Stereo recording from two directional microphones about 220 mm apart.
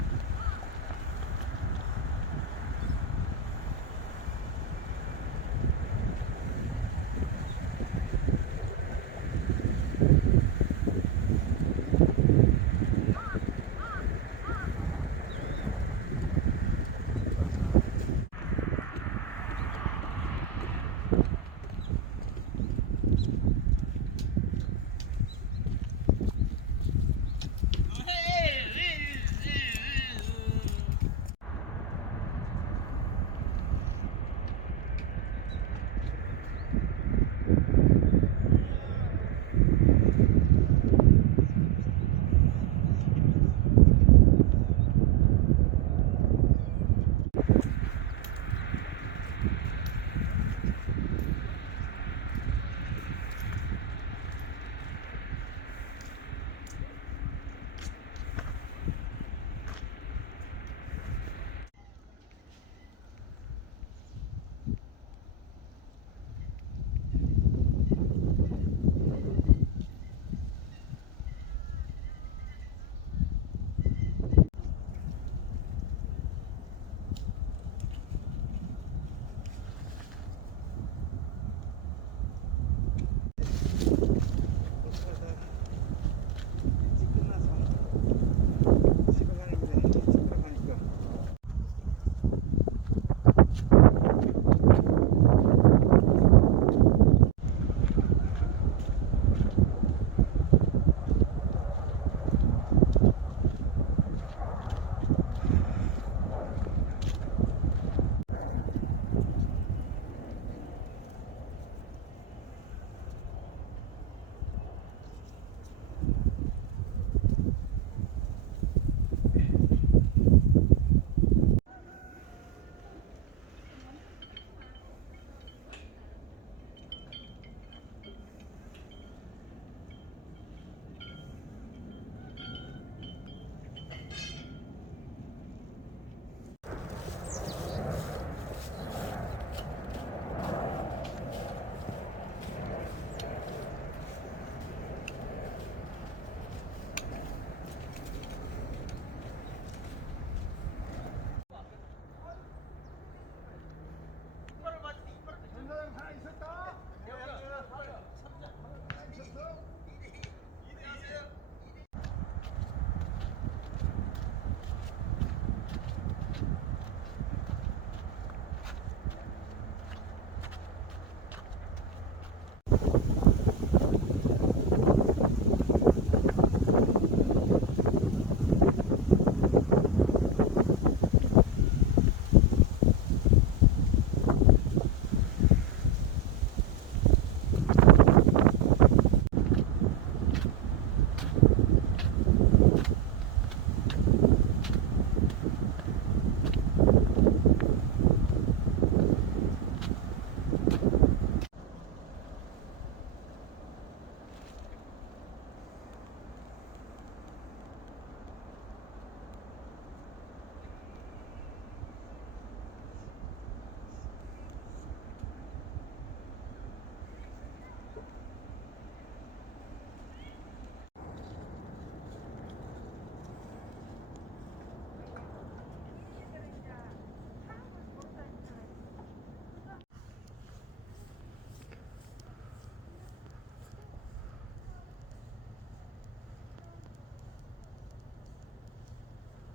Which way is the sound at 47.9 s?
50° left (ahead or behind).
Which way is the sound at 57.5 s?
50° left (ahead or behind).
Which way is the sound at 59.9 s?
45° left (ahead or behind).